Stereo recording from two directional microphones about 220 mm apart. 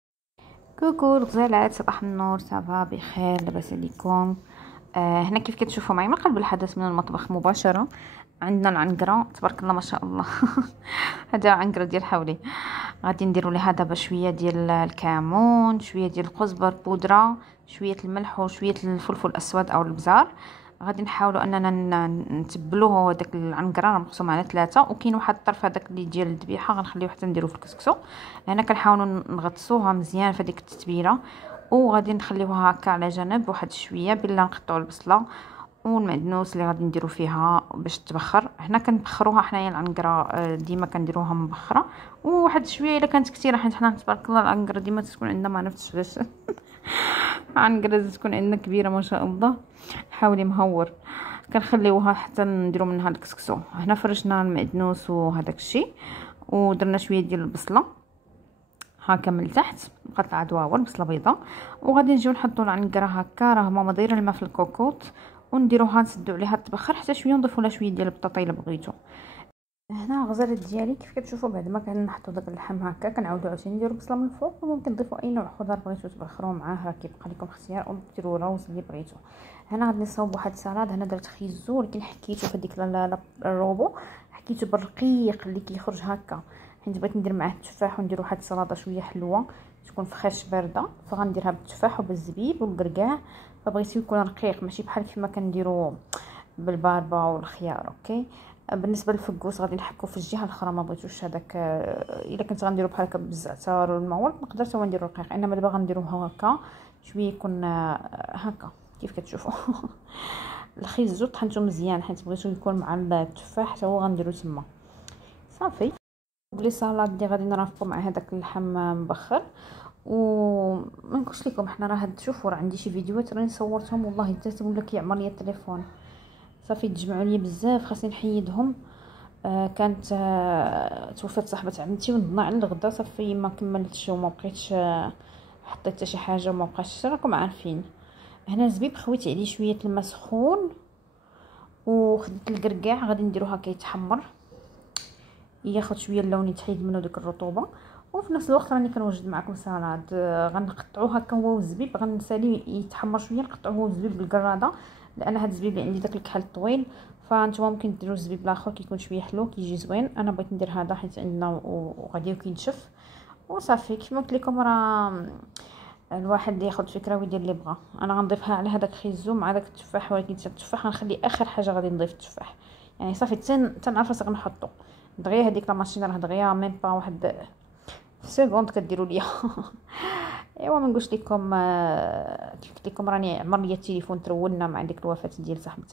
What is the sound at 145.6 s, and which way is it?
Speech, 20° right (ahead or behind).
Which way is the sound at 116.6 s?
20° right (ahead or behind).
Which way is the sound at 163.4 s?
15° right (ahead or behind).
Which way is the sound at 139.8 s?
20° right (ahead or behind).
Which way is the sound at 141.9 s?
20° right (ahead or behind).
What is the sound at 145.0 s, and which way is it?
Finger snapping, 20° right (ahead or behind).